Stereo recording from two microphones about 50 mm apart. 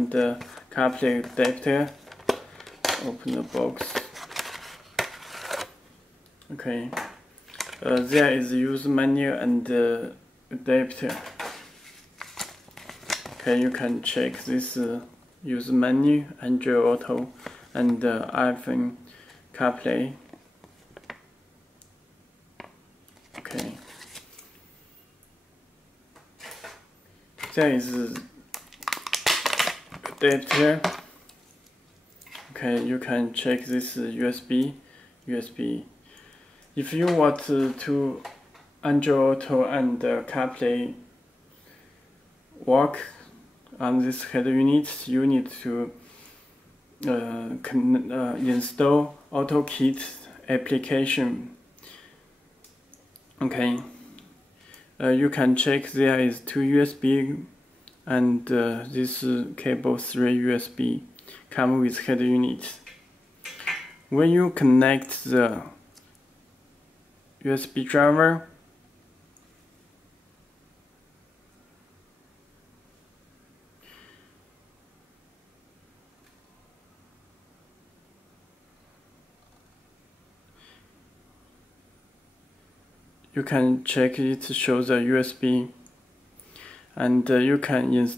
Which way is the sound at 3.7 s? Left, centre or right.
Centre.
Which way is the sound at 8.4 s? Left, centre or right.
Left.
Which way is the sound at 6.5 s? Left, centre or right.
Centre.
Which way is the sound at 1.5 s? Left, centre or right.
Centre.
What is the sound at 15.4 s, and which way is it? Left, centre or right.
Speech, left.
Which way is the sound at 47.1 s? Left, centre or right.
Centre.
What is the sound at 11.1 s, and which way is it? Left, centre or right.
Dishes, centre.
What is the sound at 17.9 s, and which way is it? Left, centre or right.
Speech, centre.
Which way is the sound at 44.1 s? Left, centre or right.
Left.